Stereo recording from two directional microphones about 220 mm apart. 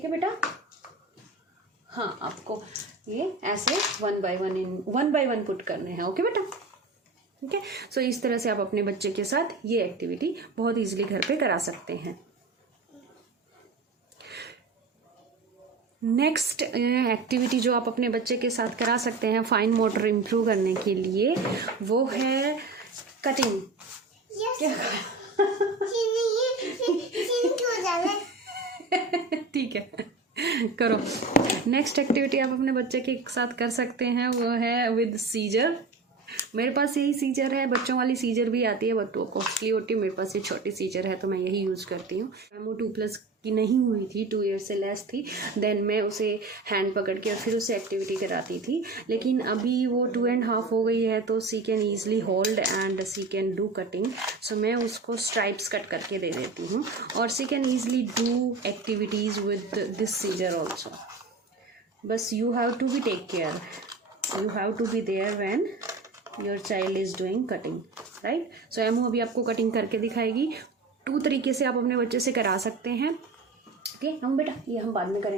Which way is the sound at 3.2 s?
35° right (ahead or behind).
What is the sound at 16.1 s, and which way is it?
Speech, 45° right (ahead or behind).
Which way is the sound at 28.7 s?
45° right (ahead or behind).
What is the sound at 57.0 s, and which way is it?
Speech, 45° right (ahead or behind).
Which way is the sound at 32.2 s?
45° right (ahead or behind).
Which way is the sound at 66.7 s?
40° right (ahead or behind).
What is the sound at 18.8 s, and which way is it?
Speech, 45° right (ahead or behind).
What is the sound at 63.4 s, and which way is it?
Cutlery, 15° right (ahead or behind).